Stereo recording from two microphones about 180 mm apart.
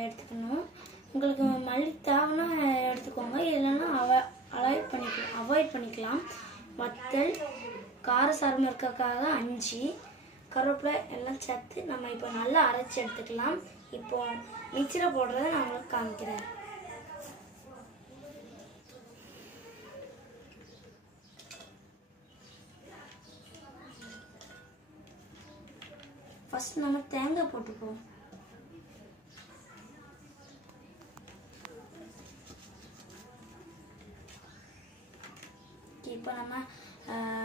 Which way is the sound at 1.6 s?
35° left (ahead or behind).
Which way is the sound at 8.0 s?
35° left (ahead or behind).